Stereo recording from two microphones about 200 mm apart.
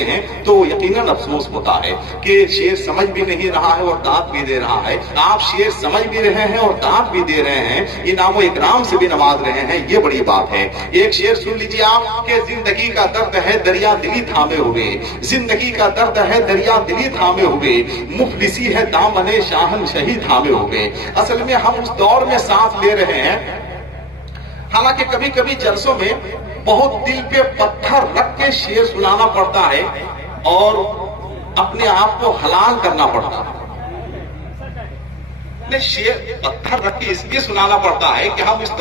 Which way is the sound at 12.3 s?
50° right (ahead or behind).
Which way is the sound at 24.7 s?
50° right (ahead or behind).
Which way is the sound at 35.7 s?
65° right (ahead or behind).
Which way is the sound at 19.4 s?
50° right (ahead or behind).